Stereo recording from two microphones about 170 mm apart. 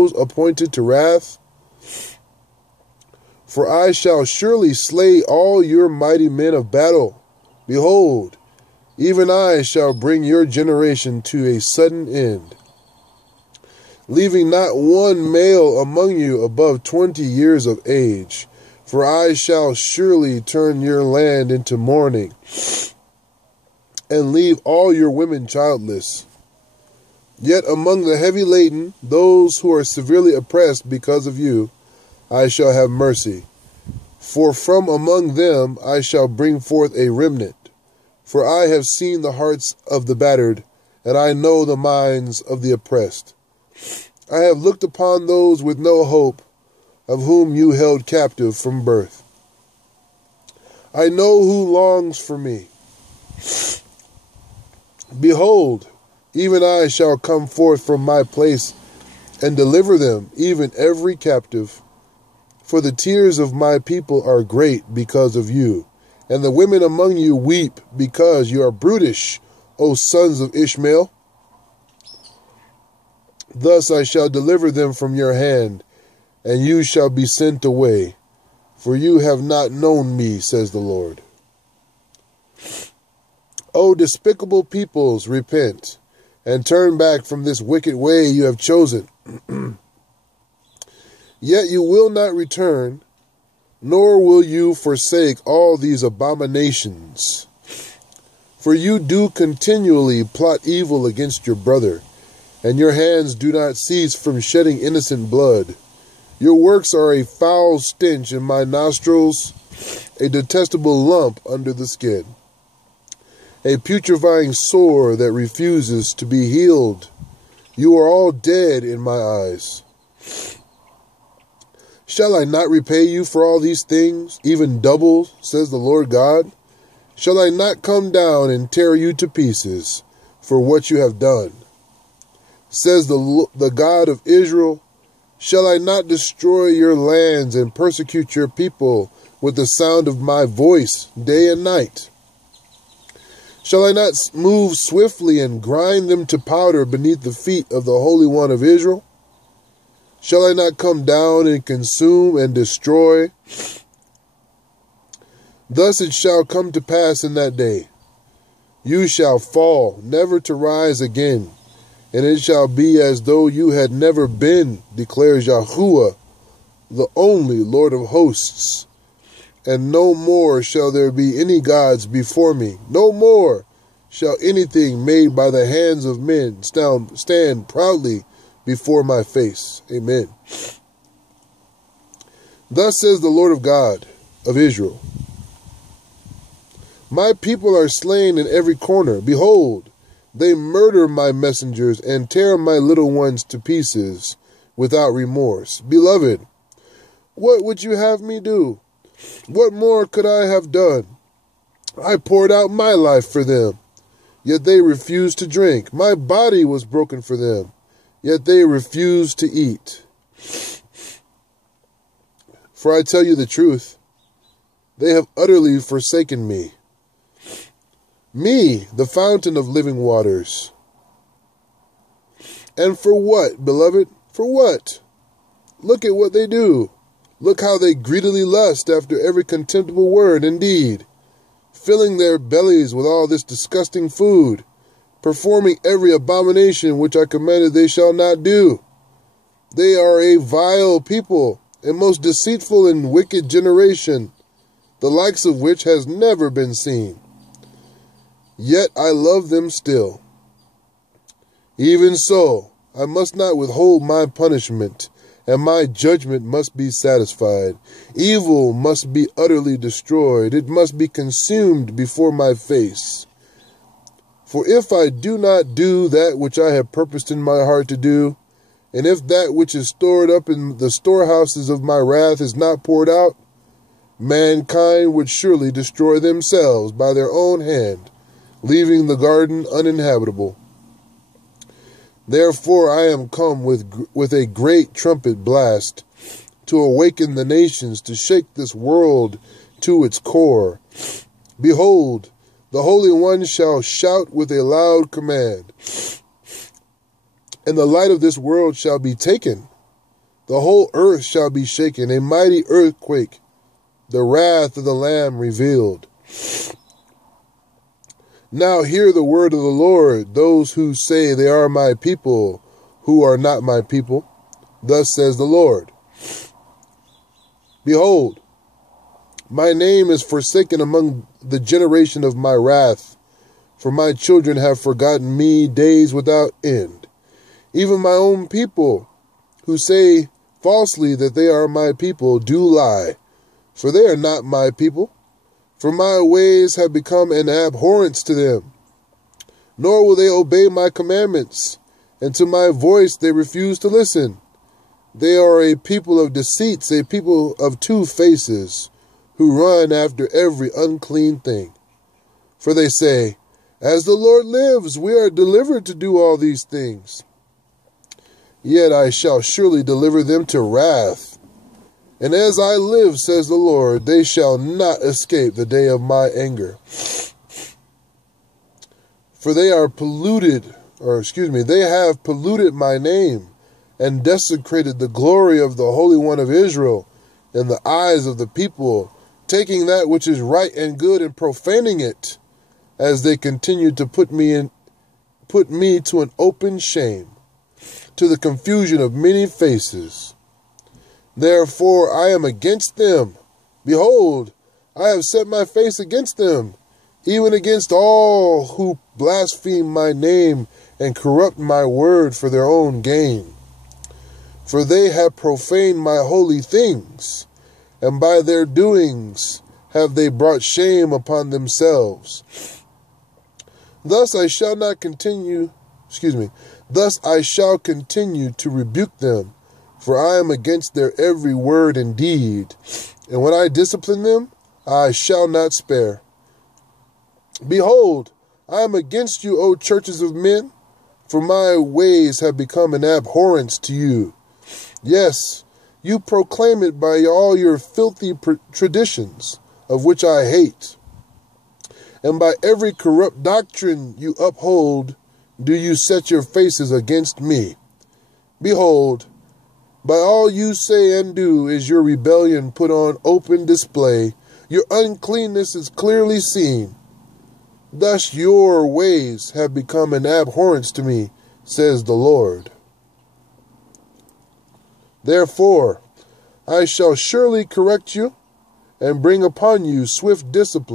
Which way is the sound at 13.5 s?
20° left (ahead or behind).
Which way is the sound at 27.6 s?
25° left (ahead or behind).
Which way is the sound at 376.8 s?
25° left (ahead or behind).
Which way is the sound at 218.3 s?
25° left (ahead or behind).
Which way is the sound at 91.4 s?
20° left (ahead or behind).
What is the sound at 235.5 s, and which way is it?
A man's voice, 25° left (ahead or behind).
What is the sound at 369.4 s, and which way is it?
A man's voice, 25° left (ahead or behind).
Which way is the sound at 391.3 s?
25° left (ahead or behind).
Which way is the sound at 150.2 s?
25° left (ahead or behind).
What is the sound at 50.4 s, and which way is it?
Speech, 25° left (ahead or behind).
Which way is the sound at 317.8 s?
25° left (ahead or behind).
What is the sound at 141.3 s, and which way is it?
Speech, 25° left (ahead or behind).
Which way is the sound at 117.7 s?
25° left (ahead or behind).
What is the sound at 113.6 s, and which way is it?
Speech, 20° left (ahead or behind).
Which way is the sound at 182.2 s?
25° left (ahead or behind).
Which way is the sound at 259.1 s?
25° left (ahead or behind).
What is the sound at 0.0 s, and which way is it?
Speech, 25° left (ahead or behind).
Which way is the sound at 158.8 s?
25° left (ahead or behind).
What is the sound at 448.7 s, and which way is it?
Speech, 25° left (ahead or behind).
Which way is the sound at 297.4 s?
25° left (ahead or behind).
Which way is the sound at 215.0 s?
25° left (ahead or behind).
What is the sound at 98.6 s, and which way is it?
Speech, 20° left (ahead or behind).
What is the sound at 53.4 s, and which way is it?
Snort, 20° left (ahead or behind).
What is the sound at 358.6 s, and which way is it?
A man's voice, 25° left (ahead or behind).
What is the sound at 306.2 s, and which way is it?
Sneeze, 20° left (ahead or behind).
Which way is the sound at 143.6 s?
25° left (ahead or behind).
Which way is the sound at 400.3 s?
20° left (ahead or behind).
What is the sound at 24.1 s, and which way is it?
Speech, 25° left (ahead or behind).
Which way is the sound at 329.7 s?
25° left (ahead or behind).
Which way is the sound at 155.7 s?
25° left (ahead or behind).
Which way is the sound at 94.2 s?
20° left (ahead or behind).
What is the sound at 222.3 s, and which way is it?
Speech, 20° left (ahead or behind).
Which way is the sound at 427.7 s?
25° left (ahead or behind).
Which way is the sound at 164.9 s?
25° left (ahead or behind).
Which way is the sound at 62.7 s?
25° left (ahead or behind).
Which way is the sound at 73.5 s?
25° left (ahead or behind).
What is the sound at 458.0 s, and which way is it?
Speech, 25° left (ahead or behind).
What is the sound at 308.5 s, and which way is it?
Speech, 25° left (ahead or behind).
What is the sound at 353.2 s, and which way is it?
A man's voice, 25° left (ahead or behind).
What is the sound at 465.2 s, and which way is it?
Speech, 25° left (ahead or behind).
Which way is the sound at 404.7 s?
25° left (ahead or behind).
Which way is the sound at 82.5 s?
20° left (ahead or behind).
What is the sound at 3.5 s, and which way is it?
Speech, 25° left (ahead or behind).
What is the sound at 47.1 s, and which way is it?
Speech, 25° left (ahead or behind).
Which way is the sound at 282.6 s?
25° left (ahead or behind).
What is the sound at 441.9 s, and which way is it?
Speech, 25° left (ahead or behind).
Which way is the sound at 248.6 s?
25° left (ahead or behind).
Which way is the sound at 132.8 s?
25° left (ahead or behind).